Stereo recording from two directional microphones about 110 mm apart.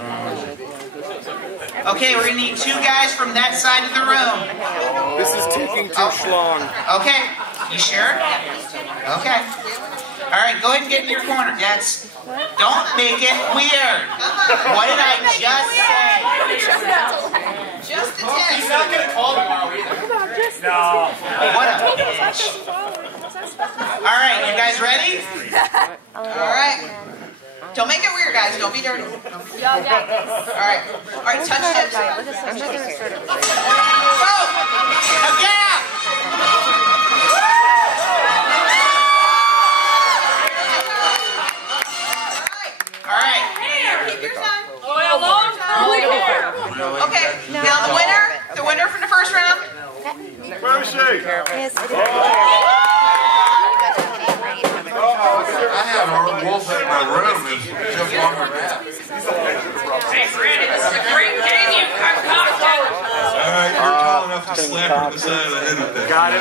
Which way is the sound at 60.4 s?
15° left (ahead or behind).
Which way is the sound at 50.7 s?
15° left (ahead or behind).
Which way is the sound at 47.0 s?
10° left (ahead or behind).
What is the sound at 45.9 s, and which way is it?
Chatter, 10° left (ahead or behind).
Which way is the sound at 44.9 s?
10° left (ahead or behind).